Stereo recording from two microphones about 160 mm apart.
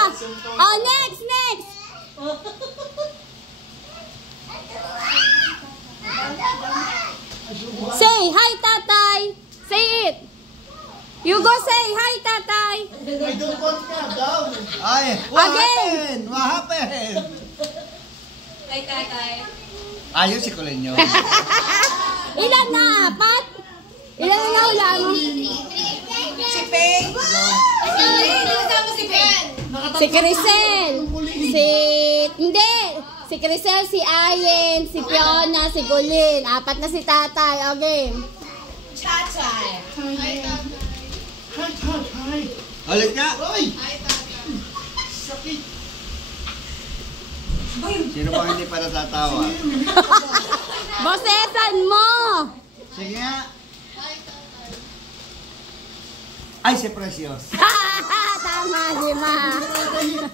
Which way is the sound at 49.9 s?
20° right (ahead or behind).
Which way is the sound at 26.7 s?
90° right.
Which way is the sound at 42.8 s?
10° right (ahead or behind).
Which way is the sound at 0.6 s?
30° right (ahead or behind).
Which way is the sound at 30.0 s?
35° right (ahead or behind).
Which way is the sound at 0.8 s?
45° right (ahead or behind).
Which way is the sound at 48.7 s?
5° right (ahead or behind).